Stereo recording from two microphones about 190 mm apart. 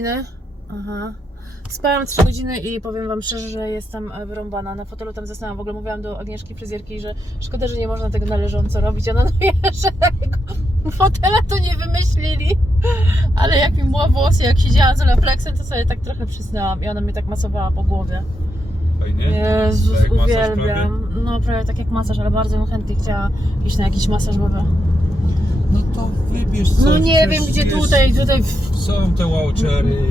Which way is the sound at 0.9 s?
65° right (ahead or behind).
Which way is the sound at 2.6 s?
20° right (ahead or behind).